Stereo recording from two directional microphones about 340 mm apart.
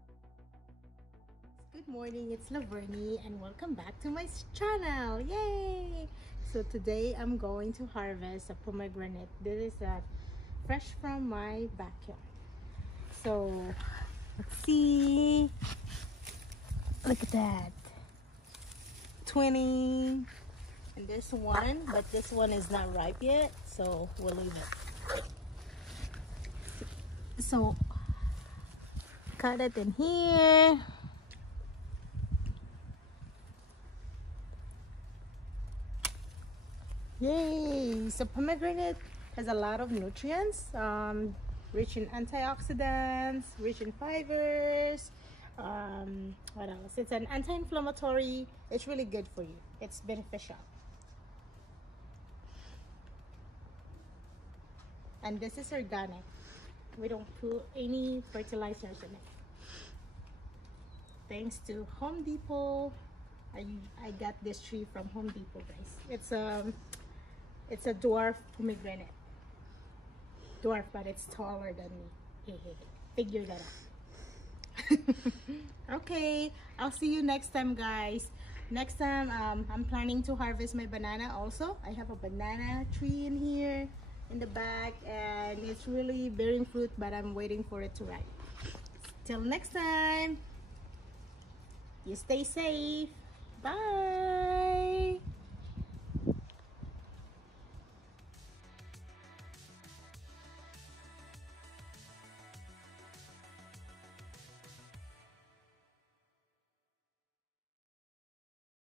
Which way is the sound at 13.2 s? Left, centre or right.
Centre.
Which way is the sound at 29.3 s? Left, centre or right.
Centre.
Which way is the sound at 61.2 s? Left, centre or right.
Centre.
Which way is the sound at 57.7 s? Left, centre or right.
Centre.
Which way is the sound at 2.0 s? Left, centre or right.
Centre.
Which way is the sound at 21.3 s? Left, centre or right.
Left.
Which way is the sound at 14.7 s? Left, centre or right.
Centre.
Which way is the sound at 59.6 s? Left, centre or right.
Centre.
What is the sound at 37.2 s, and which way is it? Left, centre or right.
Speech, centre.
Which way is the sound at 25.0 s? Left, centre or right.
Centre.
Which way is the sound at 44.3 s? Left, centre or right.
Centre.